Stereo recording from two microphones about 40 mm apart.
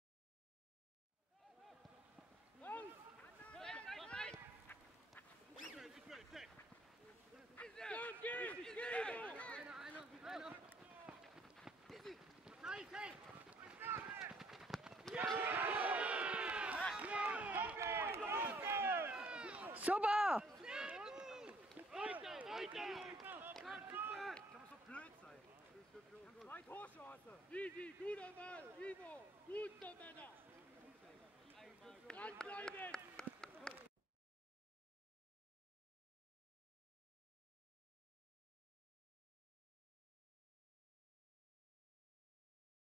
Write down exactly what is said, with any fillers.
Super! Zwei Torchance! Easy, guter Ball! Ivo! Gut so, Männer! Dranbleiben!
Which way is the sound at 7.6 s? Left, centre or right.
Centre.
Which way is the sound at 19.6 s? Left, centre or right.
Right.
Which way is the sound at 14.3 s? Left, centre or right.
Centre.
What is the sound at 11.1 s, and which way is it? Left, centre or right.
Run, centre.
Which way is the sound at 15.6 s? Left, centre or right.
Right.